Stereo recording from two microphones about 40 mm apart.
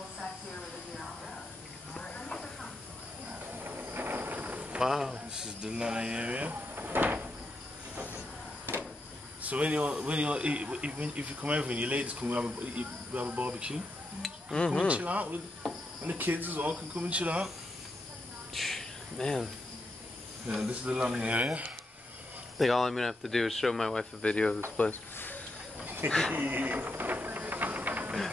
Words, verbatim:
Wow. This is the Nai area. So when you're when you're when, if you come over and your ladies come, we have a, we have a barbecue. Mm-hmm. Come and chill out with, and the kids as well can come and chill out. Man. Yeah, this is the London area. I think all I'm gonna have to do is show my wife a video of this place.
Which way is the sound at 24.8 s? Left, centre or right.
Left.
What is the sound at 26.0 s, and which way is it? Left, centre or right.
Speech, right.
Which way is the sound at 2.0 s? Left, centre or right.
Centre.